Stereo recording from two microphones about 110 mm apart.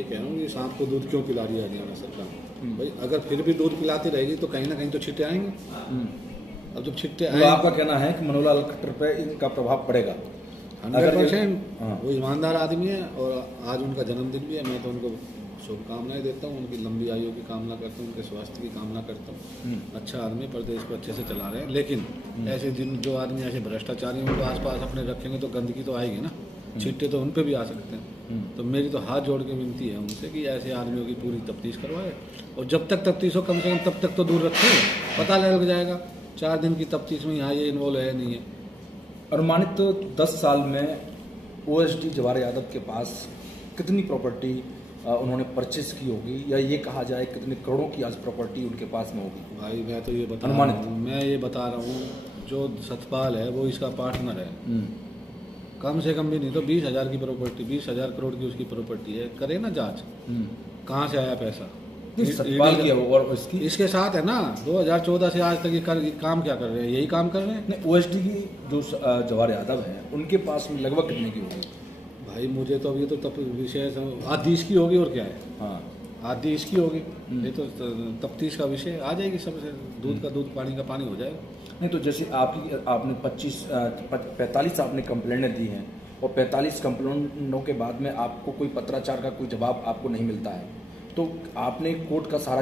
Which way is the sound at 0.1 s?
25° right (ahead or behind).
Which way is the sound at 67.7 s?
45° left (ahead or behind).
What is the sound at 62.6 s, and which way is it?
A man's voice, 45° left (ahead or behind).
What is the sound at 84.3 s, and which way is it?
A man's voice, 20° left (ahead or behind).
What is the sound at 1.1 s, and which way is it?
A man's voice, 25° right (ahead or behind).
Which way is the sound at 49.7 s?
25° right (ahead or behind).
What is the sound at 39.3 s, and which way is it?
A man's voice, 40° left (ahead or behind).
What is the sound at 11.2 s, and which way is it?
A man's voice, 10° right (ahead or behind).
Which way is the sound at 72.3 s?
20° right (ahead or behind).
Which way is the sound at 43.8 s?
10° left (ahead or behind).